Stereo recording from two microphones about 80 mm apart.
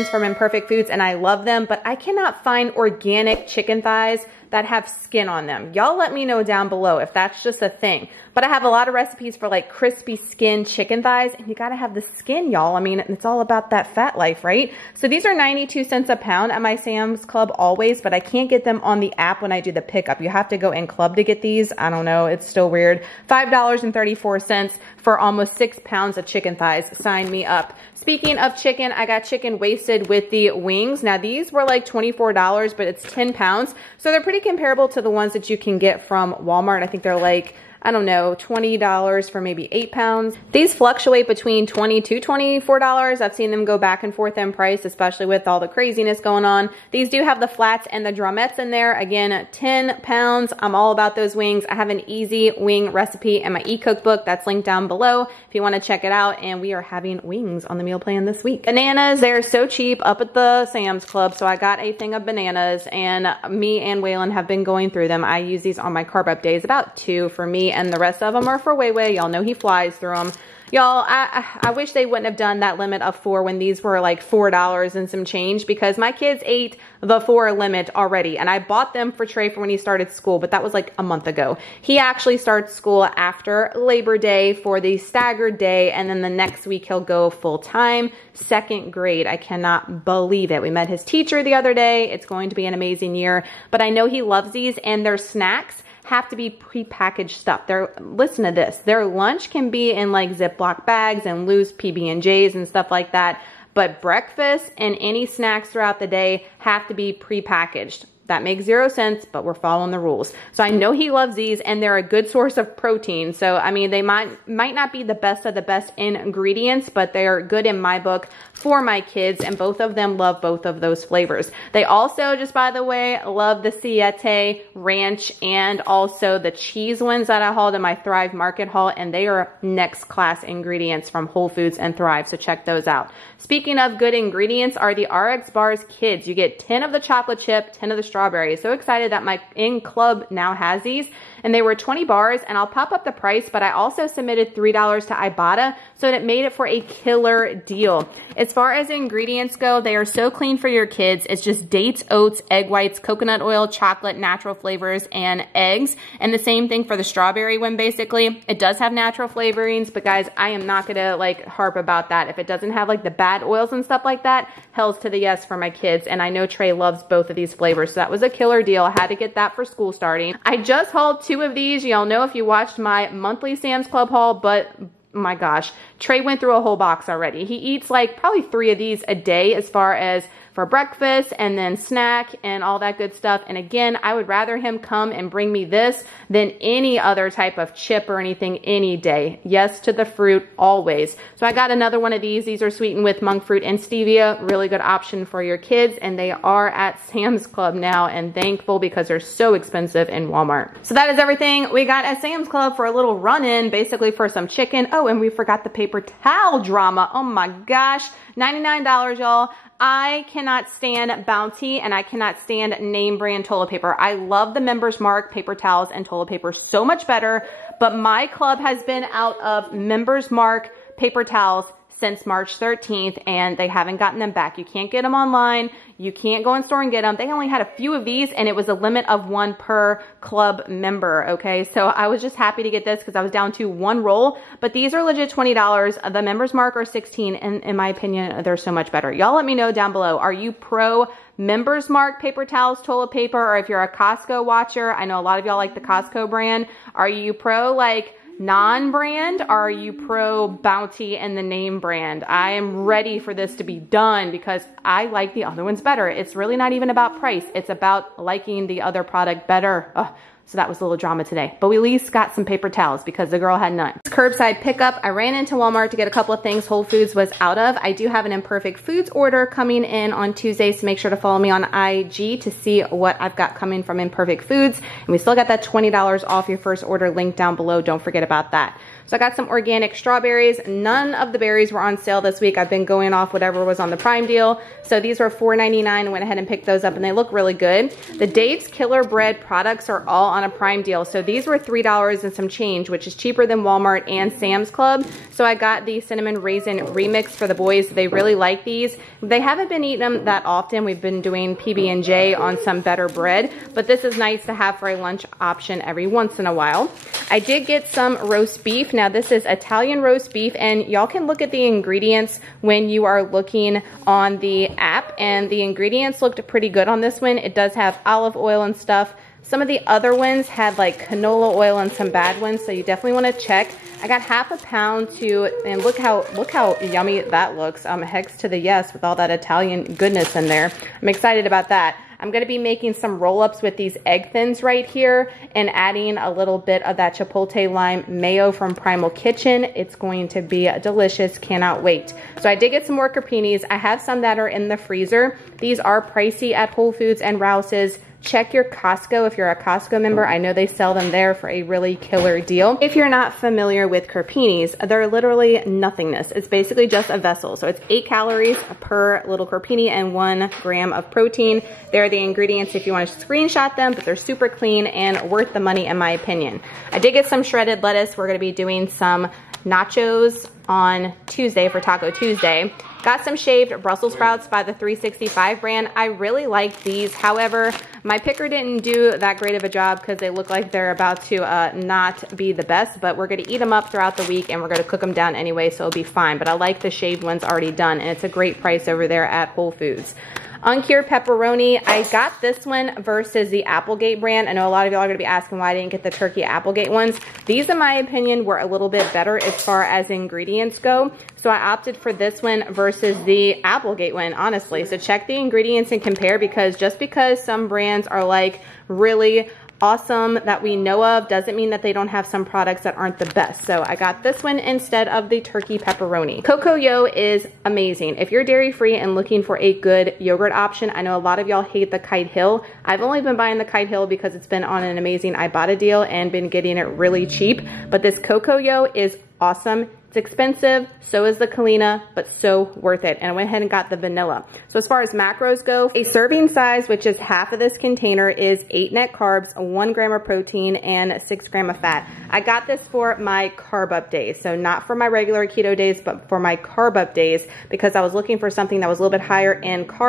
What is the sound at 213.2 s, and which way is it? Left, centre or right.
A woman's voice, centre.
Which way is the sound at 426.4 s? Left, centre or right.
Left.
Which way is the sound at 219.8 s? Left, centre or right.
Centre.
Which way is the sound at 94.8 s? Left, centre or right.
Left.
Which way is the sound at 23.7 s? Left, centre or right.
Left.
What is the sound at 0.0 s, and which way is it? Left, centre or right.
A woman's voice, centre.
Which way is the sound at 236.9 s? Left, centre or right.
Left.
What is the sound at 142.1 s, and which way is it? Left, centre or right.
A woman's voice, centre.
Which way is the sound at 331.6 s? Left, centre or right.
Left.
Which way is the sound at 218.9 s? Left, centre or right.
Right.